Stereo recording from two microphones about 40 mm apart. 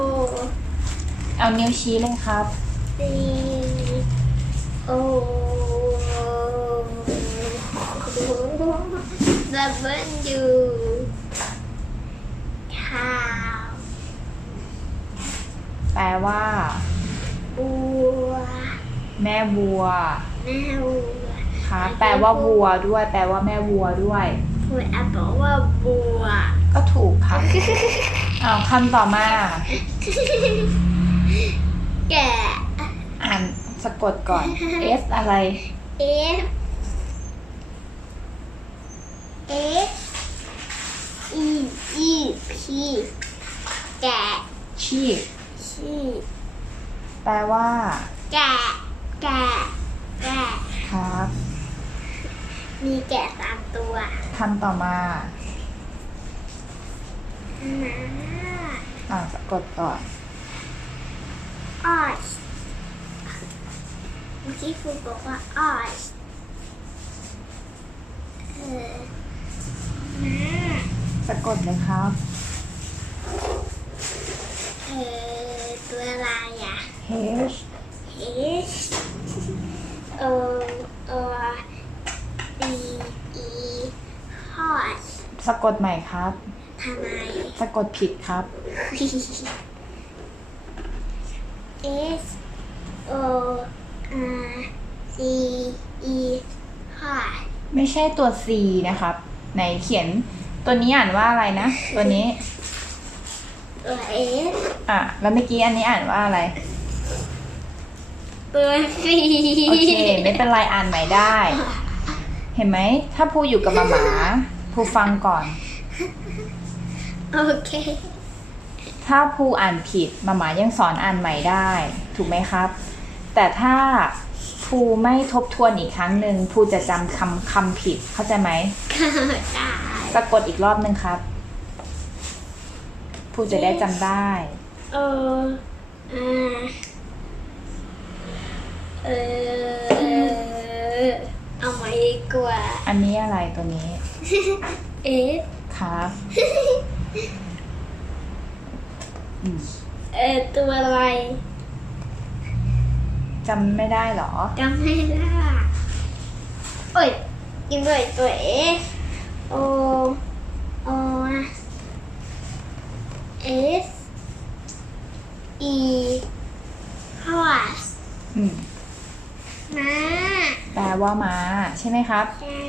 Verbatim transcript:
เอานิ้วชี้เลยครับ C O W ข้าวแปลว่าบัวแม่วัวแม่วัวค่ะแปลว่าวัวด้วยแปลว่าแม่วัวด้วยคุณแอปบอกว่าบัวก็ถูกครับ เอาคำต่อมาแกะอ่านสะกดก่อน S อะไร F F E E P แกะชีพชีพแปลว่าแกะแกะแกะครับมีแกะสามตัวคำต่อมาม้าอ่านสะกดก่อน Ox เมื่อกี้ครูบอกว่า Ox เออม้าสะกดเลยครับเออตัวอะไรอ่ะ H H O O D E Horse สะกดใหม่ครับทำไมสะกดผิดครับ S O R C E Horse ไม่ใช่ตัว C นะครับไหนเขียนตัวนี้อ่านว่าอะไรนะตัวนี้ตัว S อ่ะแล้วเมื่อกี้อันนี้อ่านว่าอะไรตัว C โอเคไม่เป็นไรอ่านใหม่ได้เห็นไหมถ้าพูอยู่กับหมาหมาพูฟังก่อนโอเคถ้าพูอ่านผิดหมาหมายังสอนอ่านใหม่ได้ถูกไหมครับแต่ถ้าพูไม่ทบทวนอีกครั้งหนึ่งพูจะจำคำคำผิดเข้าใจไหมได้สะกดอีกรอบหนึ่งครับพูจะได้จำได้เออเออเออเอาไว้ดีกว่าอันนี้อะไรตัวนี้เอ๊ะครับเออตัวอะไรจำไม่ได้หรอจำไม่ได้โอ้ยกินด้วยตัวเอโอโอเอสอีฮอสม้าแปลว่าม้าใช่ไหมครับ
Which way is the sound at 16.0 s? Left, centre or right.
Right.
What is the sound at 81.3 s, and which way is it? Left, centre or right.
Dishes, centre.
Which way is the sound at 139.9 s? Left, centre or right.
Centre.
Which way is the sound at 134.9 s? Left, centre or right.
Centre.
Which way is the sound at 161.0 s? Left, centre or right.
Centre.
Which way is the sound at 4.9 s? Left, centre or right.
Centre.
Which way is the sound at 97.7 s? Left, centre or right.
Centre.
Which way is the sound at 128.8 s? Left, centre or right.
Centre.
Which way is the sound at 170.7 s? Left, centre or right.
Centre.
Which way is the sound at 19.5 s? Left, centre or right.
Centre.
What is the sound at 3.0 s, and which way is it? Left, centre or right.
Child singing, centre.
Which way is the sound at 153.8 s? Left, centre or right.
Right.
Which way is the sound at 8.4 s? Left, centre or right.
Centre.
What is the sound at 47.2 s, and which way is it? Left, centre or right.
A woman's voice, centre.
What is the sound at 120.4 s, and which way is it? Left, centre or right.
Speech, right.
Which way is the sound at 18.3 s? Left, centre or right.
Centre.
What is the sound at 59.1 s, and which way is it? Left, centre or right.
A woman's voice, centre.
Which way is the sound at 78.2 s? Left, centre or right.
Centre.